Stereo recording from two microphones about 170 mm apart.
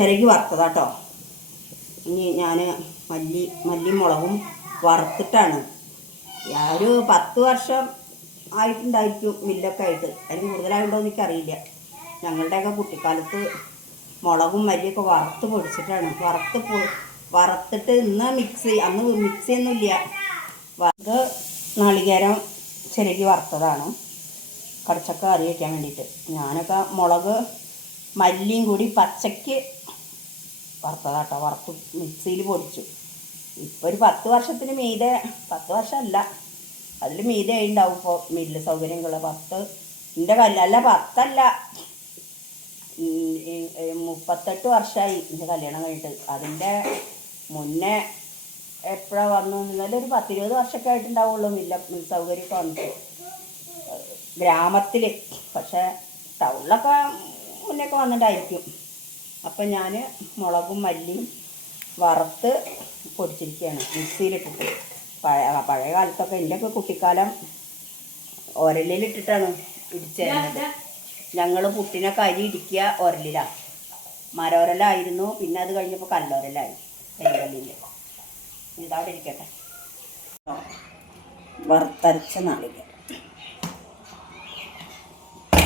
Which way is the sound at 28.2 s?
35° left (ahead or behind).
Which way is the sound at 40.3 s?
30° left (ahead or behind).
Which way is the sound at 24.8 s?
35° left (ahead or behind).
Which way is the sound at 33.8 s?
30° left (ahead or behind).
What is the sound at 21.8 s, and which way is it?
A woman's voice, 30° left (ahead or behind).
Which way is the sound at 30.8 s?
35° left (ahead or behind).